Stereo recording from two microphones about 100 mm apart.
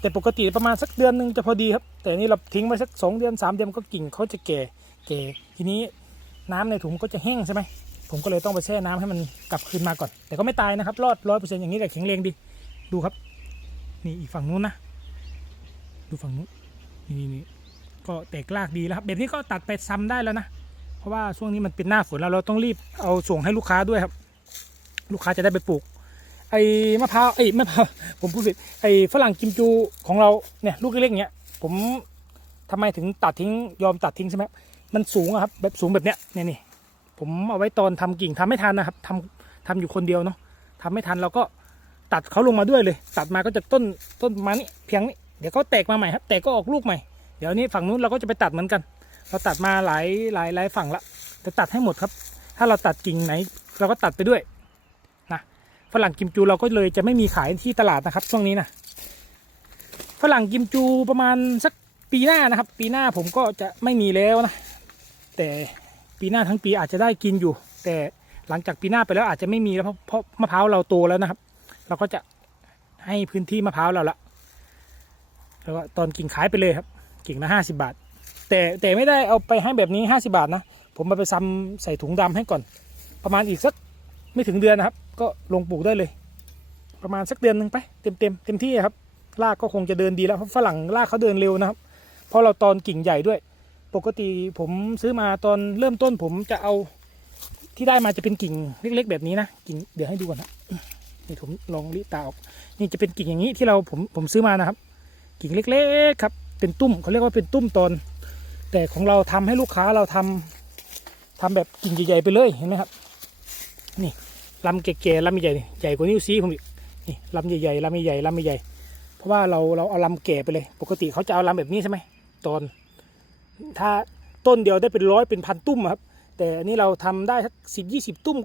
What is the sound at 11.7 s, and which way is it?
Speech, 35° right (ahead or behind).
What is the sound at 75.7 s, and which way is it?
Speech, 25° right (ahead or behind).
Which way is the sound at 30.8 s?
65° right (ahead or behind).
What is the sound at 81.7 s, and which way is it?
Speech, 30° right (ahead or behind).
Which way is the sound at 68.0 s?
10° right (ahead or behind).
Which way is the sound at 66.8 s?
25° right (ahead or behind).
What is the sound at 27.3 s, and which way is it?
Speech, 55° right (ahead or behind).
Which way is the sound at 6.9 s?
30° right (ahead or behind).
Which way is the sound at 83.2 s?
50° right (ahead or behind).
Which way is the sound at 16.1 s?
5° left (ahead or behind).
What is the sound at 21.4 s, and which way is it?
Speech, 5° right (ahead or behind).